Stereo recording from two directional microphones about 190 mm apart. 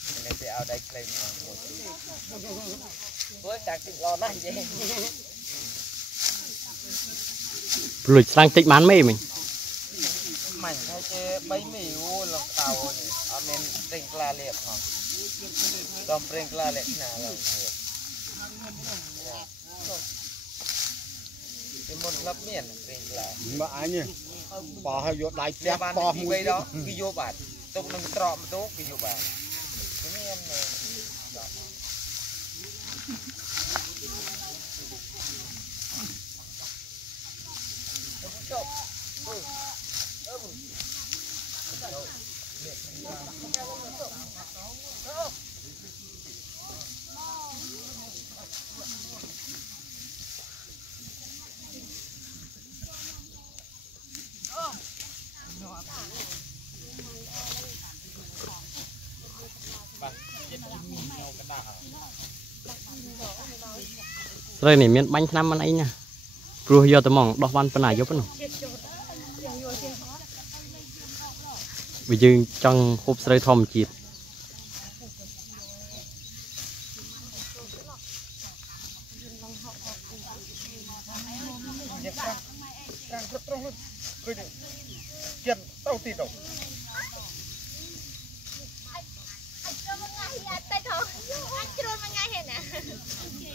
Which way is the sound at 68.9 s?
45° left (ahead or behind).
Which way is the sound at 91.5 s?
5° left (ahead or behind).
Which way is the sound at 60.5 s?
40° left (ahead or behind).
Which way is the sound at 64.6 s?
5° right (ahead or behind).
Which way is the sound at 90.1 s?
10° left (ahead or behind).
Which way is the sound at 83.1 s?
Centre (ahead or behind).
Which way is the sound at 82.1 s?
Centre (ahead or behind).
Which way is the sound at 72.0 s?
5° right (ahead or behind).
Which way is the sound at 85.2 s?
Centre (ahead or behind).